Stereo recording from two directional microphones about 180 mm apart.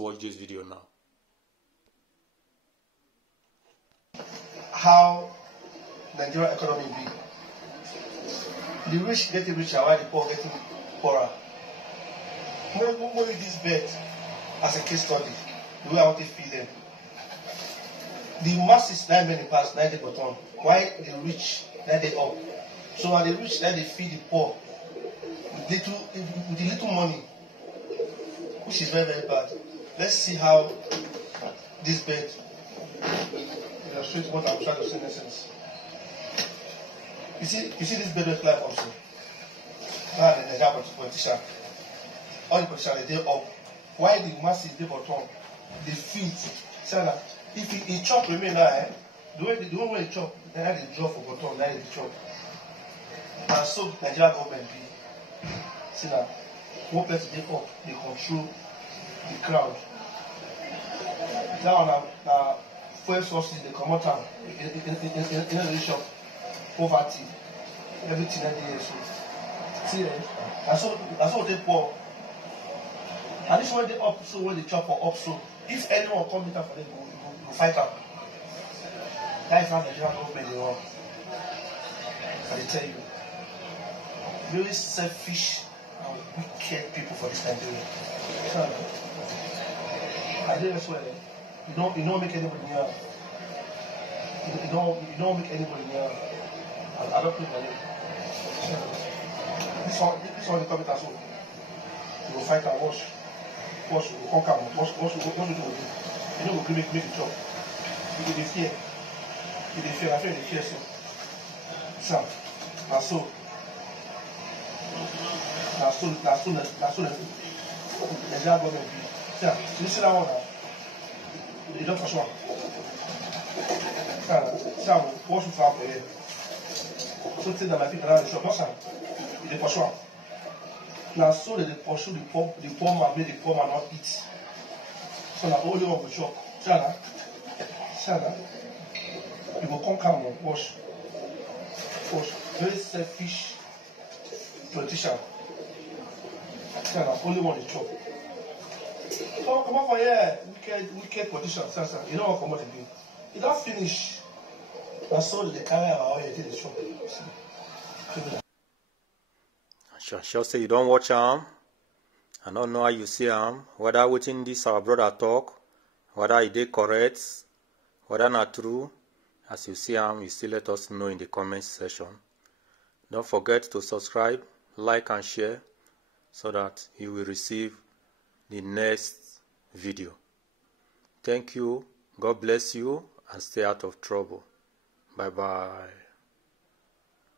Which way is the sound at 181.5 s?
25° right (ahead or behind).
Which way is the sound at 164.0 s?
25° right (ahead or behind).